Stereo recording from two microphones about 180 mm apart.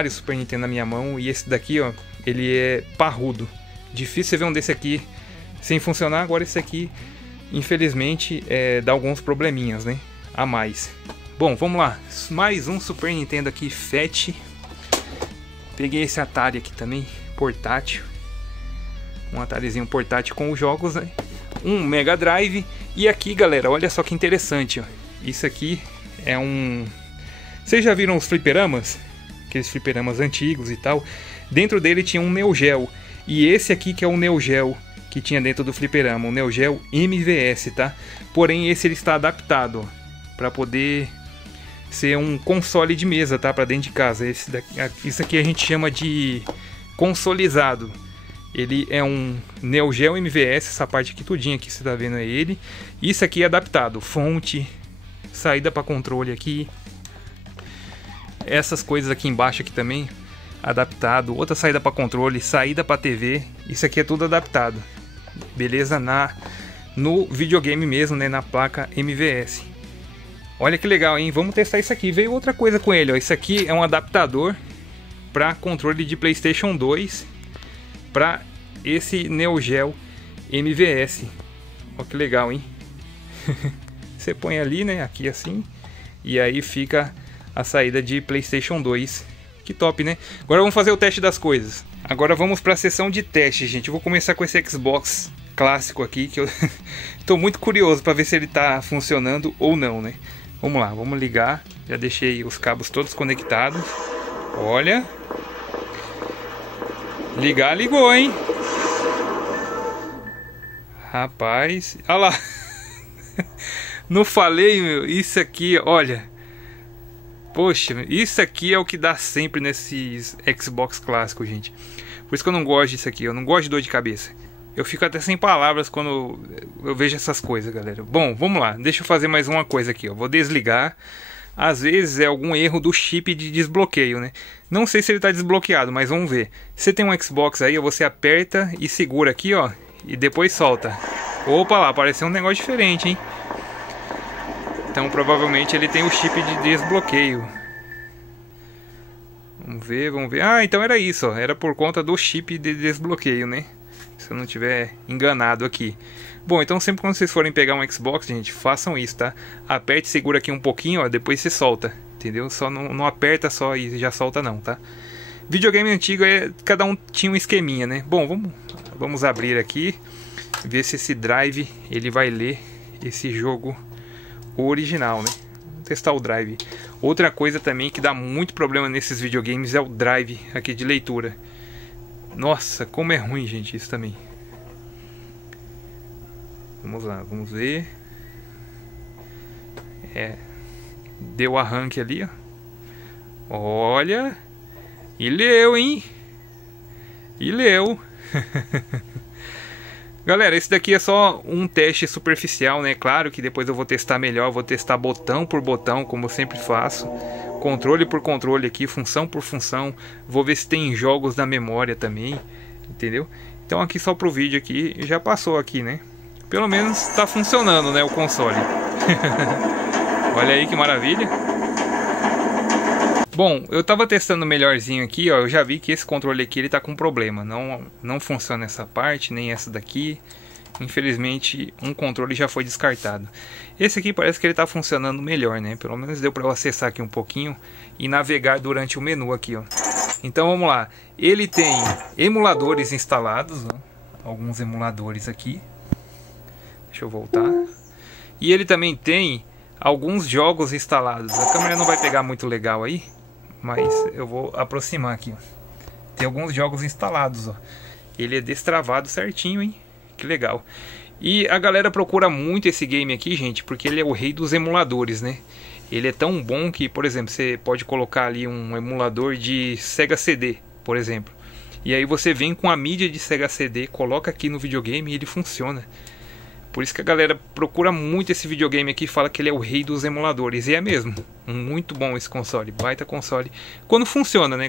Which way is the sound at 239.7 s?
Centre (ahead or behind).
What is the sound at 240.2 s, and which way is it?
A man's voice, 10° right (ahead or behind).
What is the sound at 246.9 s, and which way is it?
A man's voice, 5° right (ahead or behind).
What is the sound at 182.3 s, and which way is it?
Speech, 10° right (ahead or behind).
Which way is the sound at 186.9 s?
10° right (ahead or behind).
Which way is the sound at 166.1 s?
10° right (ahead or behind).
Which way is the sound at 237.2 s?
10° right (ahead or behind).